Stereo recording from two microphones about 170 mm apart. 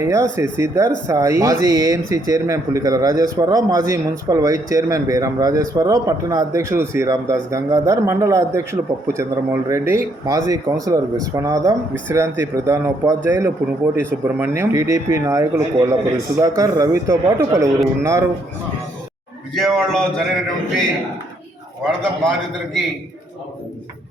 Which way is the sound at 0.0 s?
15° right (ahead or behind).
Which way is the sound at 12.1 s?
15° right (ahead or behind).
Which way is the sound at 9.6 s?
15° right (ahead or behind).